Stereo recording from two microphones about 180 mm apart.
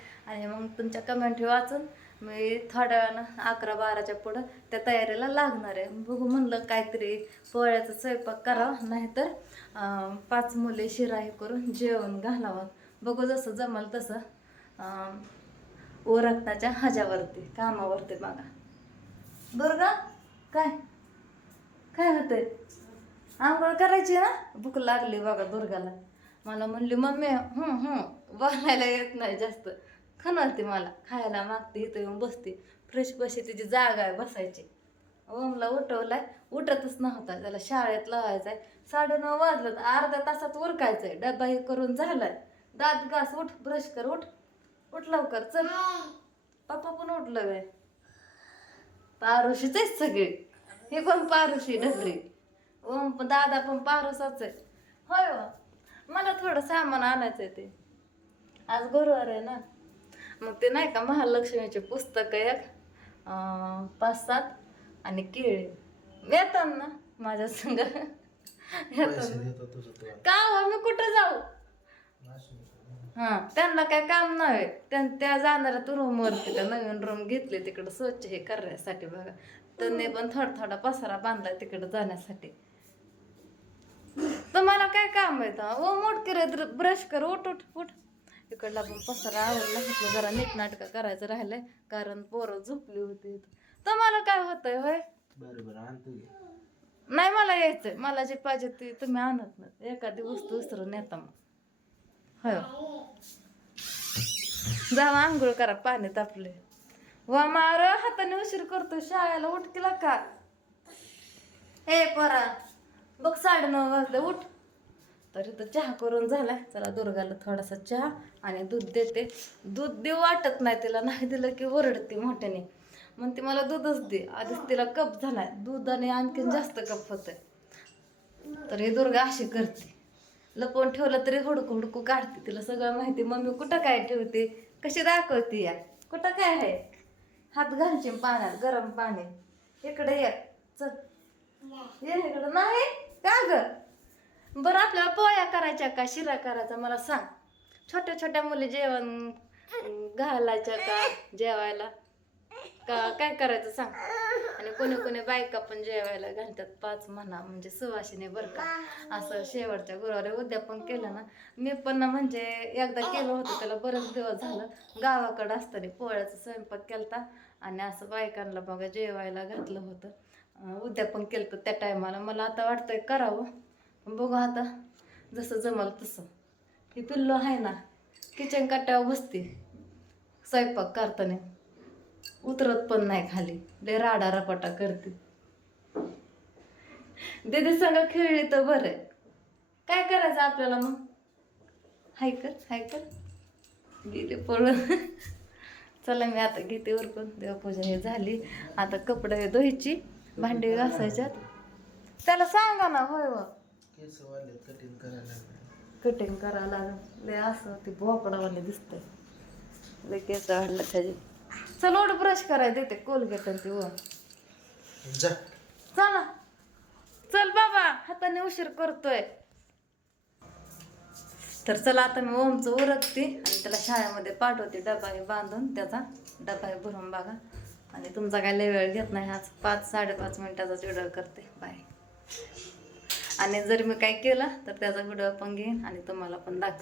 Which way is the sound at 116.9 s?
30° right (ahead or behind).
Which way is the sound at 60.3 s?
5° right (ahead or behind).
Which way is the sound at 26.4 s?
Centre (ahead or behind).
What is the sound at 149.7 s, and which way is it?
Speech, 20° left (ahead or behind).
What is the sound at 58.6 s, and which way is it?
Speech, centre (ahead or behind).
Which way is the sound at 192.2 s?
Centre (ahead or behind).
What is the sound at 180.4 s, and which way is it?
A woman's voice, centre (ahead or behind).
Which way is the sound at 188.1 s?
Centre (ahead or behind).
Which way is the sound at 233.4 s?
5° left (ahead or behind).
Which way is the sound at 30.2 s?
5° right (ahead or behind).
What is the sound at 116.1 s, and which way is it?
A woman's voice, 15° right (ahead or behind).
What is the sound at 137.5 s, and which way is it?
A woman's voice, 25° right (ahead or behind).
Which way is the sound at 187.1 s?
10° left (ahead or behind).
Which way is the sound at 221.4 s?
10° left (ahead or behind).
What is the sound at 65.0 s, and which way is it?
Speech, 5° right (ahead or behind).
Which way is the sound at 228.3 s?
5° left (ahead or behind).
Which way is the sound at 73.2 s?
5° right (ahead or behind).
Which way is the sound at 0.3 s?
5° left (ahead or behind).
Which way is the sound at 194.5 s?
Centre (ahead or behind).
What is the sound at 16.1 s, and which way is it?
A woman's voice, 5° left (ahead or behind).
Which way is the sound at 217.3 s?
10° left (ahead or behind).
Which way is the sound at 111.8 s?
15° right (ahead or behind).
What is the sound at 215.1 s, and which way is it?
Speech, 35° left (ahead or behind).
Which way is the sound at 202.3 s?
15° left (ahead or behind).